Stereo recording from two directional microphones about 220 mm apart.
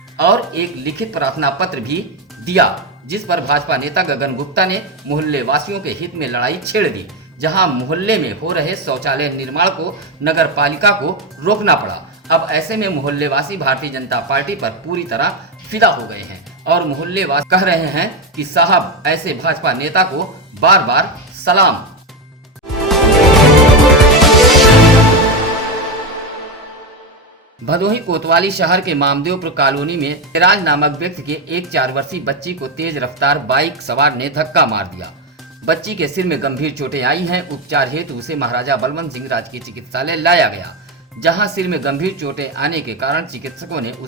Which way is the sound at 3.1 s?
45° right (ahead or behind).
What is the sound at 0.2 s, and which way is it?
Speech, 50° right (ahead or behind).